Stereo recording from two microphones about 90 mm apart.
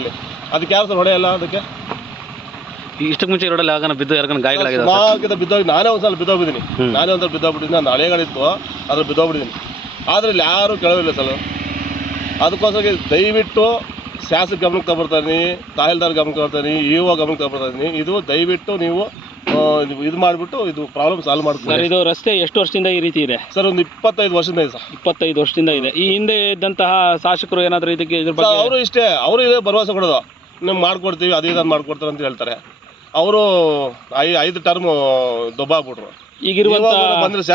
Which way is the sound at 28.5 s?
80° left.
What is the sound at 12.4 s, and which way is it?
Speech, 70° left (ahead or behind).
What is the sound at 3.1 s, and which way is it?
Speech, 20° left (ahead or behind).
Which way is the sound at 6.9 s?
60° left (ahead or behind).